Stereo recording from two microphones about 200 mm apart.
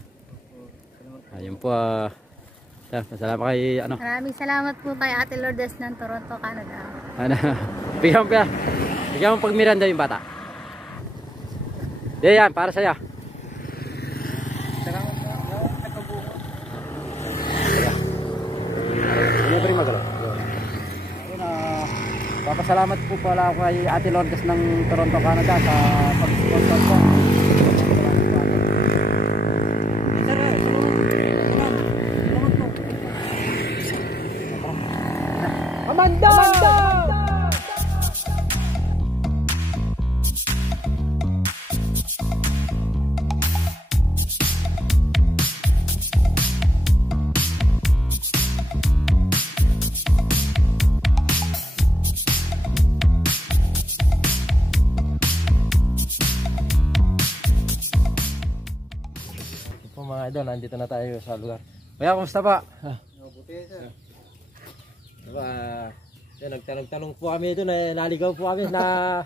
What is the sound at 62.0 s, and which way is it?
A man's voice, 5° right (ahead or behind).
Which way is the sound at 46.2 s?
Centre (ahead or behind).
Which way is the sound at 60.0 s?
Centre (ahead or behind).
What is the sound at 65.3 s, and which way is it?
A man's voice, 50° left (ahead or behind).